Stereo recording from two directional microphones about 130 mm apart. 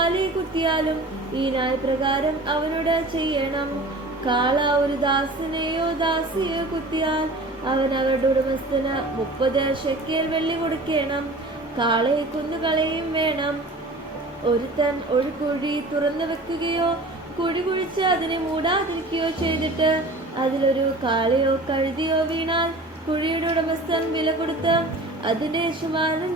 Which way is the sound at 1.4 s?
40° right (ahead or behind).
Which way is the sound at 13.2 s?
40° right (ahead or behind).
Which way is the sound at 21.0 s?
35° right (ahead or behind).